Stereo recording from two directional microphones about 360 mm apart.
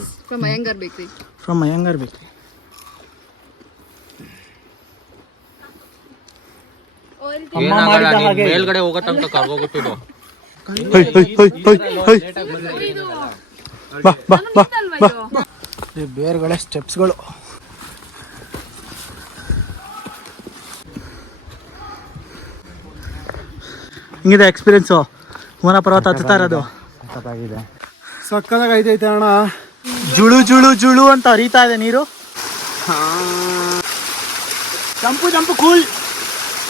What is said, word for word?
From Iyengar Bakery. From Iyengar Bakery. ಅಮ್ಮ ಮಾಡಿದ ಹಾಗೆ ಮೇಲ್ಗಡೆ ಹೋಗೋ ತನಕ ಕರ್ಗೋಗ್ಬಿಟ್ಟು ಹೋಯ್ ಹೋಯ್ ಹೋಯ್ ಹೋಯ್ ಹೋಯ್ ಬಾ ಬಾ ಬಾ ಬಾ ಈ ಬೇರ್ಗಳ ಸ್ಟೆಪ್ಸ್ಗಳು. ಹಿಂಗಿದೆ ಎಕ್ಸ್ಪೀರಿಯನ್ಸು ಕುಮಾರ ಪರ್ವತ ಹತ್ತುತ್ತಾ ಇರೋದು. ಸಕ್ಕತ್ತಾಗಿ ಐತೈತೆ ಅಣ್ಣ. ಜುಳು ಜುಳು ಜುಳು ಅಂತ ಹರಿತಾ ಇದೆ ನೀರು. Jump jump cool.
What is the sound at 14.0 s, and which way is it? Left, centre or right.
Speech, centre.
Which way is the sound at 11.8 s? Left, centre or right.
Left.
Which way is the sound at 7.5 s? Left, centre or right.
Centre.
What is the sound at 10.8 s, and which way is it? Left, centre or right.
Speech, centre.